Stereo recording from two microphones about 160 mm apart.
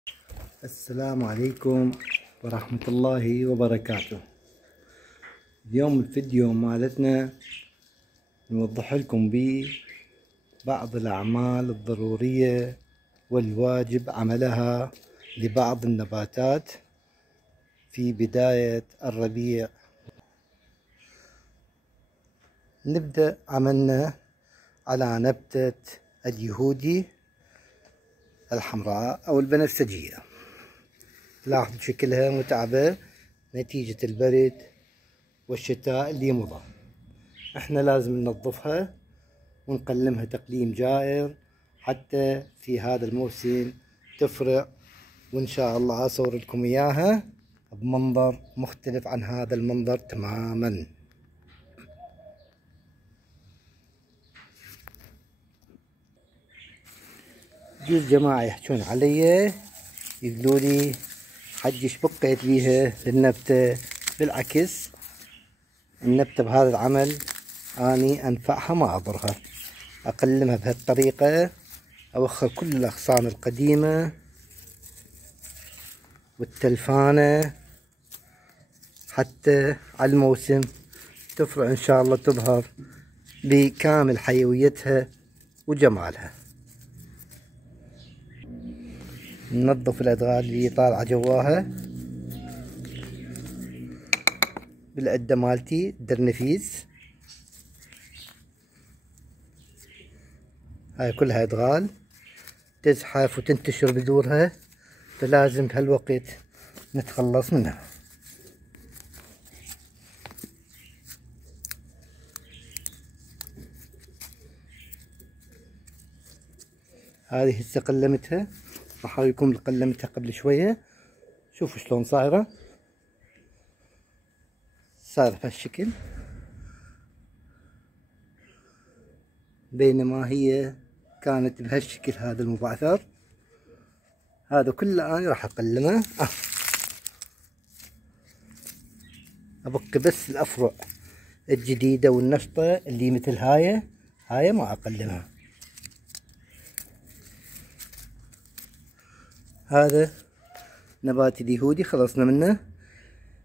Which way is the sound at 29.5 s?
15° right (ahead or behind).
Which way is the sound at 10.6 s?
Centre (ahead or behind).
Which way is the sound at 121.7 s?
10° left (ahead or behind).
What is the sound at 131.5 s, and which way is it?
Speech, centre (ahead or behind).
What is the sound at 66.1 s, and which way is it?
Speech, 10° right (ahead or behind).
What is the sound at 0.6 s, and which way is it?
Speech, 20° left (ahead or behind).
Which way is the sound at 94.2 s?
15° left (ahead or behind).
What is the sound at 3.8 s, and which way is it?
Speech, 20° left (ahead or behind).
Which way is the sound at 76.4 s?
Centre (ahead or behind).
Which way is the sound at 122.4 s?
Centre (ahead or behind).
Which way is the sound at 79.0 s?
Centre (ahead or behind).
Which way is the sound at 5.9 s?
Centre (ahead or behind).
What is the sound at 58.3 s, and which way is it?
Speech, 5° right (ahead or behind).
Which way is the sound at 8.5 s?
5° right (ahead or behind).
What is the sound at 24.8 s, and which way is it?
Speech, 5° right (ahead or behind).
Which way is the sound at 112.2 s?
Centre (ahead or behind).